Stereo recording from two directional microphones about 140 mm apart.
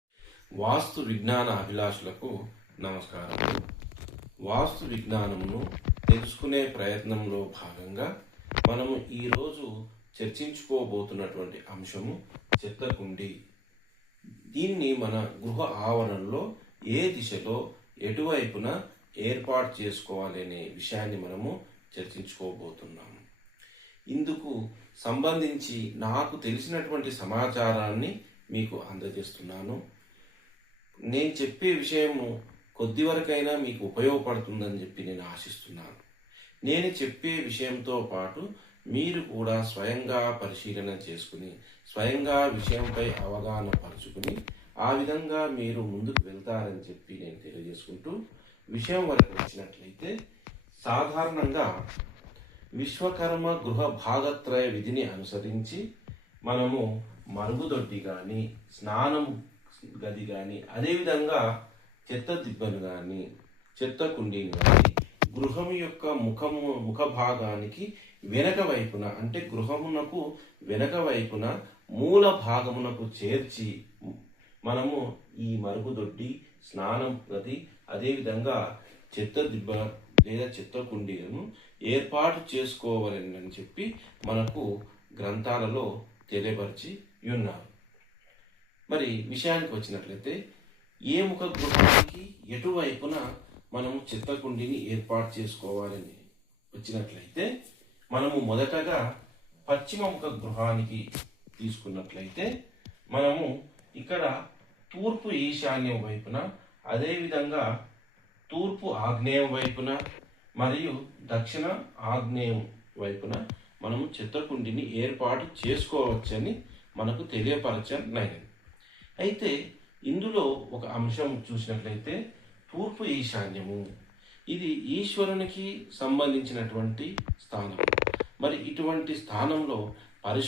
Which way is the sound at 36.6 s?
25° right (ahead or behind).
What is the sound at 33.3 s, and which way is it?
Speech, 25° right (ahead or behind).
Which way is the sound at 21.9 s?
25° right (ahead or behind).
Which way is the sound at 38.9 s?
30° right (ahead or behind).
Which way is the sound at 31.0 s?
25° right (ahead or behind).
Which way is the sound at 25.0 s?
25° right (ahead or behind).